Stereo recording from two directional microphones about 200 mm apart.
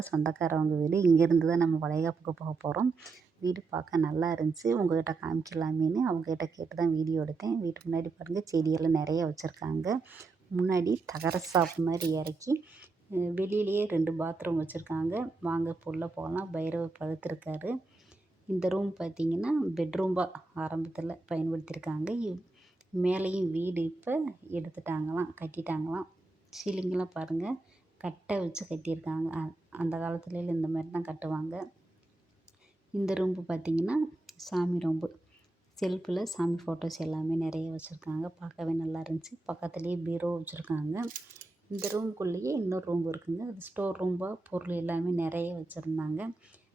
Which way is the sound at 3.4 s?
15° right (ahead or behind).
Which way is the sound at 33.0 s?
5° right (ahead or behind).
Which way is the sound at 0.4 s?
10° right (ahead or behind).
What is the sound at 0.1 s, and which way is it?
Speech, 5° left (ahead or behind).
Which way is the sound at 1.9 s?
15° right (ahead or behind).